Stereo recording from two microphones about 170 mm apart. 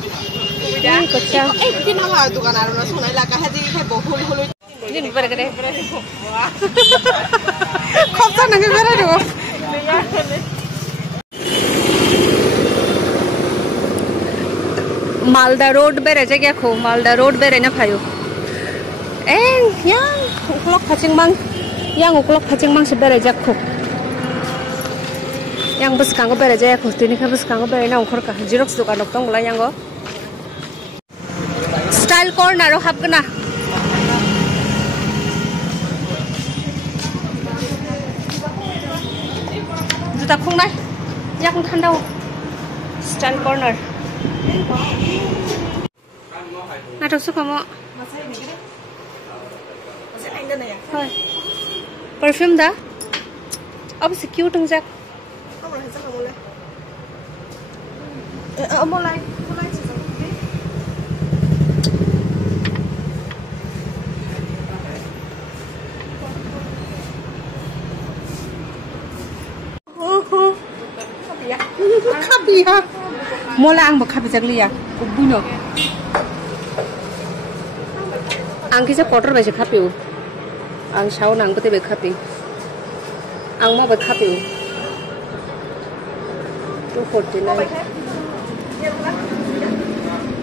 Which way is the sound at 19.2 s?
Centre (ahead or behind).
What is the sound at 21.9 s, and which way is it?
Speech, 30° left (ahead or behind).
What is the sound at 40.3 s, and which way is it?
A woman's voice, 5° right (ahead or behind).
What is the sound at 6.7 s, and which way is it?
Speech, 5° right (ahead or behind).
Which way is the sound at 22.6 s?
35° left (ahead or behind).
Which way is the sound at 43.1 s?
Centre (ahead or behind).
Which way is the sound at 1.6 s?
35° right (ahead or behind).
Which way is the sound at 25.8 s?
20° left (ahead or behind).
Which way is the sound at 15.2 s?
15° left (ahead or behind).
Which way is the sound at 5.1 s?
5° right (ahead or behind).